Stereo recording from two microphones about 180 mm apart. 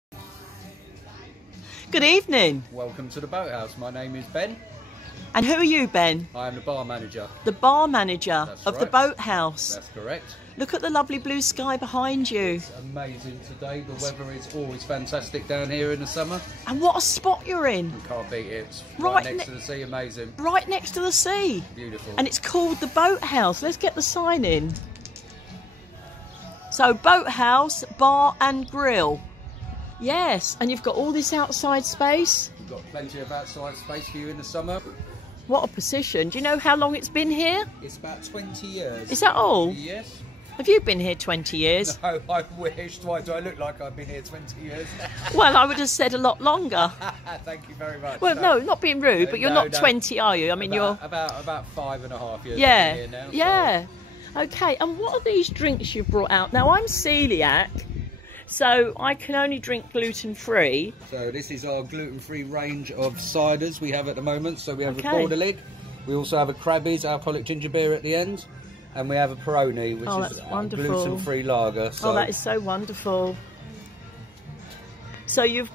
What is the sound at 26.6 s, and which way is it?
Speech, 5° left (ahead or behind).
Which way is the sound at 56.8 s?
15° left (ahead or behind).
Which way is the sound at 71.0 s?
25° right (ahead or behind).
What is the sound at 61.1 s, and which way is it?
Speech, 60° right (ahead or behind).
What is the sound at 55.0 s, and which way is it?
Speech, 40° left (ahead or behind).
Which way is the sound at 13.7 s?
Centre (ahead or behind).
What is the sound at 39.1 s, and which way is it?
Speech, 5° left (ahead or behind).